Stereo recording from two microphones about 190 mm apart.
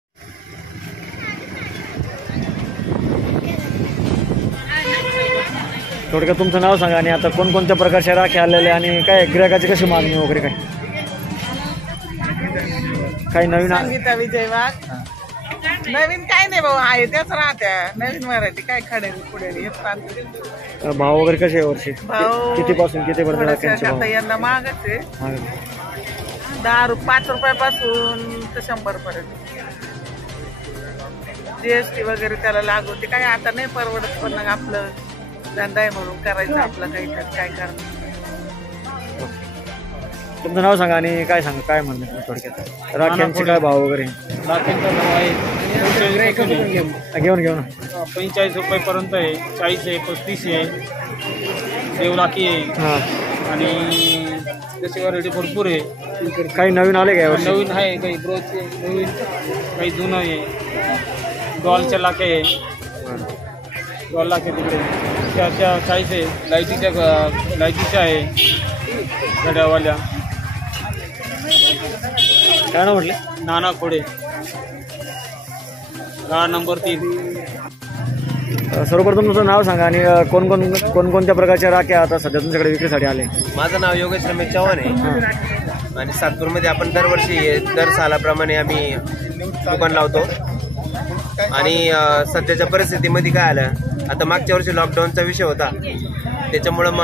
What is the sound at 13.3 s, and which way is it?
Speech, centre (ahead or behind).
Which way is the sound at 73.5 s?
Centre (ahead or behind).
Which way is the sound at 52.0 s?
Centre (ahead or behind).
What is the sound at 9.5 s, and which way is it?
A man's voice, 20° left (ahead or behind).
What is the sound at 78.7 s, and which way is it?
Speech, 15° left (ahead or behind).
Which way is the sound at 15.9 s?
5° left (ahead or behind).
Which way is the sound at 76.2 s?
Centre (ahead or behind).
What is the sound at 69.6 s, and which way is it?
Speech, centre (ahead or behind).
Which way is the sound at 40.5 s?
5° left (ahead or behind).